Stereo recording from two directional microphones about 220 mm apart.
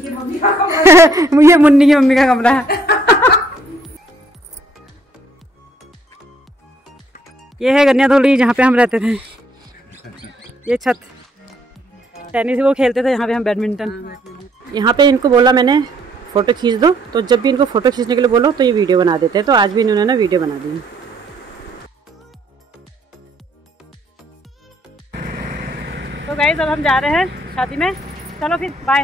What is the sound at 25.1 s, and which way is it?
Vehicle, 45° right (ahead or behind).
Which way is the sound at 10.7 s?
Centre (ahead or behind).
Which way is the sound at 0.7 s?
15° right (ahead or behind).